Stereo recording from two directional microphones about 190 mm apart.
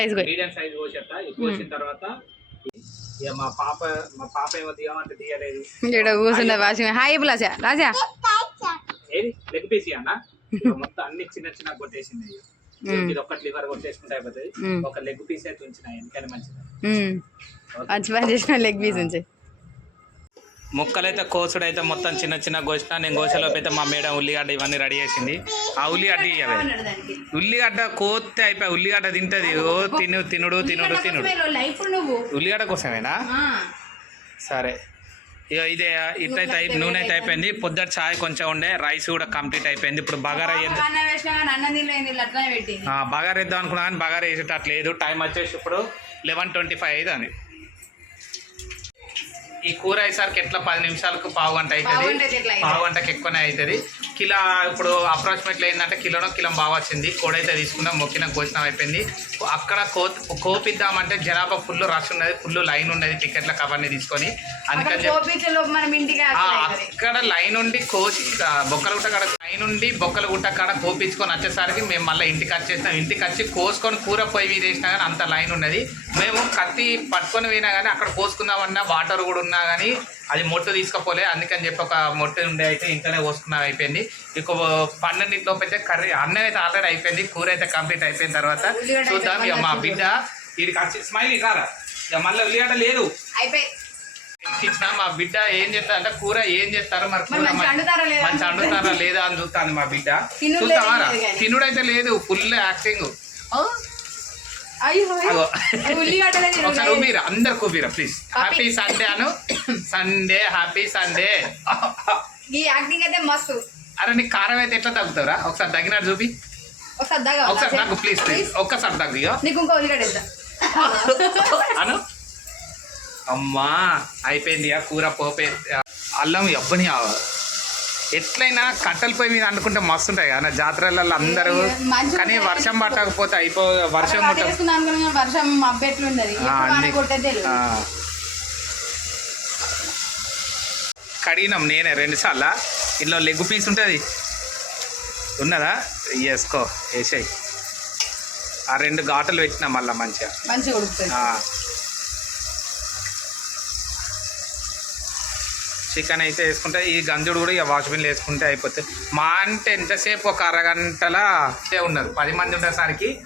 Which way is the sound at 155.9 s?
5° right (ahead or behind).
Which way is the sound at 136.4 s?
20° right (ahead or behind).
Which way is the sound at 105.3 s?
5° right (ahead or behind).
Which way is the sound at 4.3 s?
10° left (ahead or behind).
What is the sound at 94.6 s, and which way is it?
Speech, centre (ahead or behind).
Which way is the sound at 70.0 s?
Centre (ahead or behind).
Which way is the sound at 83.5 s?
Centre (ahead or behind).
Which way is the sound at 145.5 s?
15° right (ahead or behind).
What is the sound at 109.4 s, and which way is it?
Cough, 25° right (ahead or behind).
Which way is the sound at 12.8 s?
5° right (ahead or behind).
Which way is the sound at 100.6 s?
10° right (ahead or behind).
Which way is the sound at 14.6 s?
10° right (ahead or behind).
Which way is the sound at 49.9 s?
Centre (ahead or behind).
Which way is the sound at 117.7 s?
5° right (ahead or behind).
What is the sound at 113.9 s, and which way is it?
Speech, centre (ahead or behind).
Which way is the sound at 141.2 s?
5° right (ahead or behind).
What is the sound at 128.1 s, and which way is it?
Speech, 5° right (ahead or behind).